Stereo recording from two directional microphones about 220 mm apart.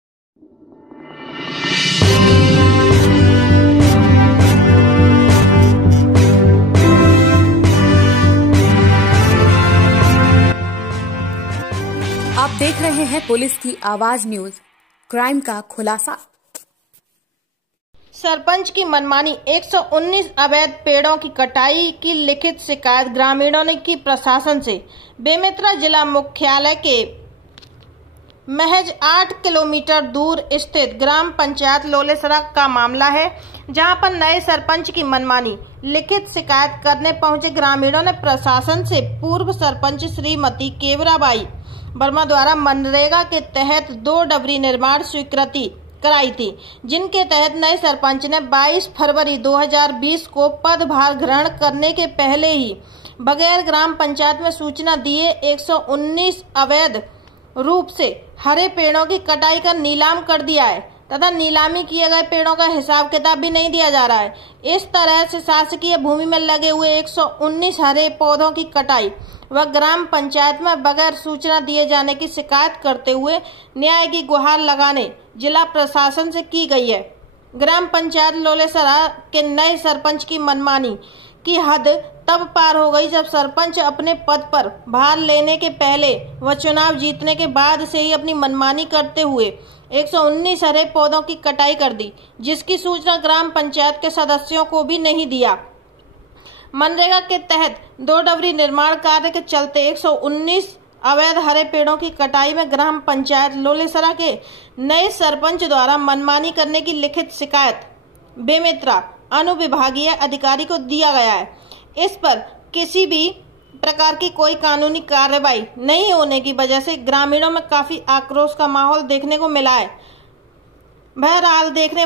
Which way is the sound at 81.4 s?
25° right (ahead or behind).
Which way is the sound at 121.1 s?
30° right (ahead or behind).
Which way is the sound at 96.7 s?
25° right (ahead or behind).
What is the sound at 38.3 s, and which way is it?
A woman's voice, 25° right (ahead or behind).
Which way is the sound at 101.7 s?
25° right (ahead or behind).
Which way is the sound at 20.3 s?
20° right (ahead or behind).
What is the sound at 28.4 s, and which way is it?
A woman's voice, 20° right (ahead or behind).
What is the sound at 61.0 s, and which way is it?
Speech, 20° right (ahead or behind).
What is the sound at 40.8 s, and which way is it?
A woman's voice, 25° right (ahead or behind).